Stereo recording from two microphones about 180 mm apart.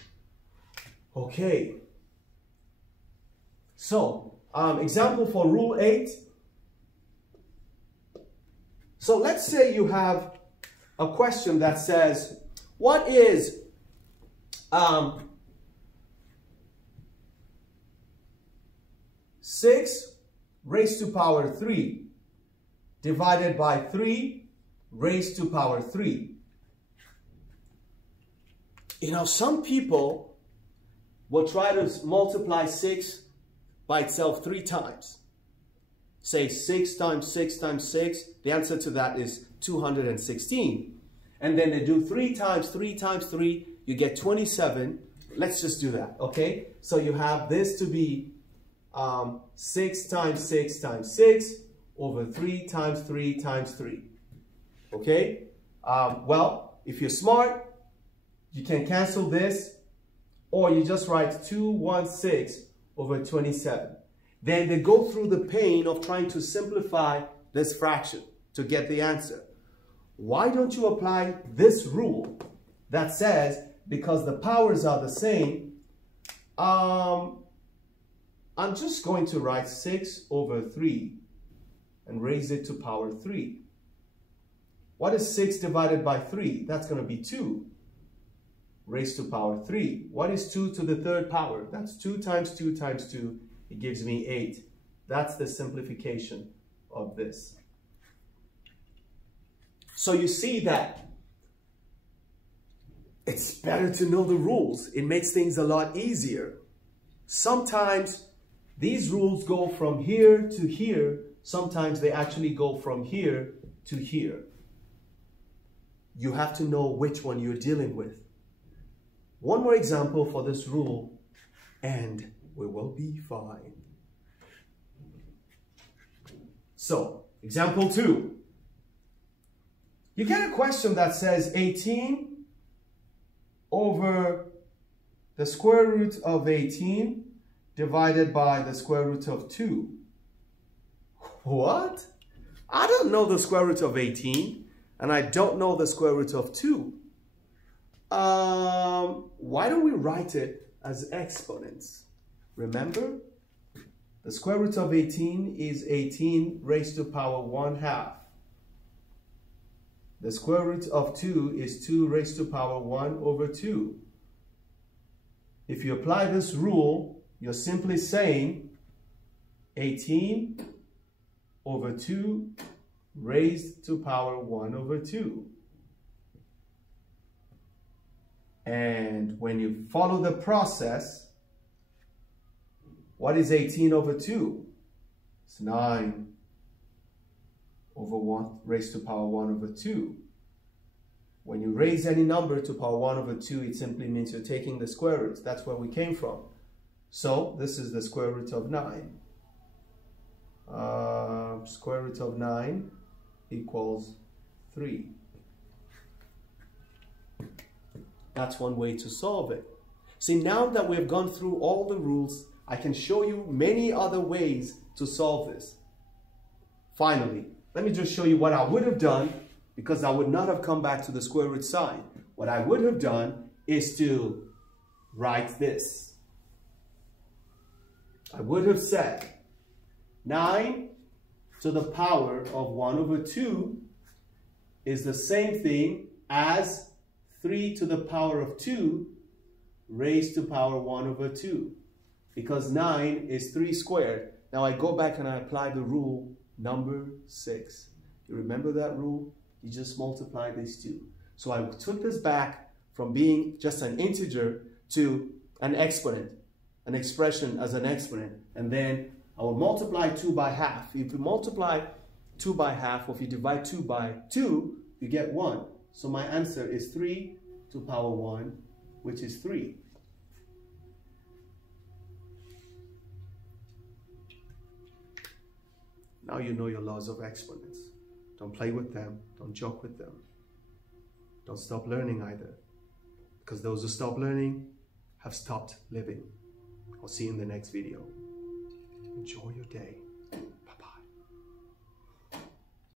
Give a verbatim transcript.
Okay. So, um, example for rule eight. So let's say you have a question that says, what is um, six raised to power three divided by three raised to power three? You know, some people will try to multiply six by itself three times. Say six times six times six, the answer to that is two hundred sixteen. And then they do three times three times three, you get twenty-seven. Let's just do that, okay? So you have this to be um, six times six times six over three times three times three, okay? Um, well, if you're smart, you can cancel this, or you just write two hundred sixteen over twenty-seven. Then they go through the pain of trying to simplify this fraction to get the answer. Why don't you apply this rule that says, because the powers are the same, um, I'm just going to write six over three and raise it to power three. What is six divided by three? That's going to be two raised to power three. What is two to the third power? That's two times two times two. It gives me eight. That's the simplification of this. So you see that it's better to know the rules. It makes things a lot easier. Sometimes these rules go from here to here. Sometimes they actually go from here to here. You have to know which one you're dealing with. One more example for this rule, and we will be fine. So, example two. You get a question that says eighteen over the square root of eighteen divided by the square root of two. What? I don't know the square root of eighteen, and I don't know the square root of two. Um, why don't we write it as exponents? Remember, the square root of eighteen is eighteen raised to power one half. The square root of two is two raised to power one over two. If you apply this rule, you're simply saying eighteen over two raised to power one over two. And when you follow the process, what is eighteen over two? It's nine over one raised to power one over two. When you raise any number to power one over two, it simply means you're taking the square root. That's where we came from. So this is the square root of nine. Uh, square root of nine equals three. That's one way to solve it. See, now that we've gone through all the rules, I can show you many other ways to solve this. Finally, let me just show you what I would have done, because I would not have come back to the square root sign. What I would have done is to write this. I would have said nine to the power of one over two is the same thing as three to the power of two raised to power one over two. Because nine is three squared. Now I go back and I apply the rule number six. You remember that rule? You just multiply these two. So I took this back from being just an integer to an exponent, an expression as an exponent. And then I will multiply two by half. If you multiply two by half, or if you divide two by two, you get one. So my answer is three to power one, which is three. Now you know your laws of exponents. Don't play with them. Don't joke with them. Don't stop learning either. Because those who stop learning have stopped living. I'll see you in the next video. Enjoy your day.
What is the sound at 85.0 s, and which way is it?
A man's voice, 20° left (ahead or behind).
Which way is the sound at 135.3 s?
20° left (ahead or behind).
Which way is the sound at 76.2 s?
20° left (ahead or behind).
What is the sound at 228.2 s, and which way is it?
Speech, 10° right (ahead or behind).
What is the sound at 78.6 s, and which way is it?
A man's voice, 20° left (ahead or behind).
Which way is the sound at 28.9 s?
30° left (ahead or behind).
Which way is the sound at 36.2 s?
30° left (ahead or behind).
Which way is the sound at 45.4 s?
25° left (ahead or behind).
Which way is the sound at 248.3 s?
20° right (ahead or behind).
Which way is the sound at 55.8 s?
20° left (ahead or behind).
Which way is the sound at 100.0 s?
20° left (ahead or behind).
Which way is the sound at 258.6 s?
10° right (ahead or behind).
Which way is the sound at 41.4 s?
15° left (ahead or behind).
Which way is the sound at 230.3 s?
Centre (ahead or behind).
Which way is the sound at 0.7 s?
10° left (ahead or behind).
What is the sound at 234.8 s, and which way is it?
A woman's voice, 10° right (ahead or behind).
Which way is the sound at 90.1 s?
15° left (ahead or behind).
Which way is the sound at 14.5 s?
15° left (ahead or behind).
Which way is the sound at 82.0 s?
15° left (ahead or behind).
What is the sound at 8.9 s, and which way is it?
A man's voice, 20° left (ahead or behind).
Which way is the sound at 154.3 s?
15° left (ahead or behind).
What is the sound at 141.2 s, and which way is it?
Speech, 20° left (ahead or behind).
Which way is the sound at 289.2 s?
5° right (ahead or behind).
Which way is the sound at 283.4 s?
5° right (ahead or behind).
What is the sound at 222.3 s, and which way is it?
Speech, 10° right (ahead or behind).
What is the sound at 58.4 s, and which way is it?
Speech, 15° left (ahead or behind).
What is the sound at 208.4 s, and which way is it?
Speech, 25° left (ahead or behind).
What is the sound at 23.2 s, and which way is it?
A man's voice, 15° left (ahead or behind).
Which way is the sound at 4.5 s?
20° left (ahead or behind).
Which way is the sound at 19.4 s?
15° left (ahead or behind).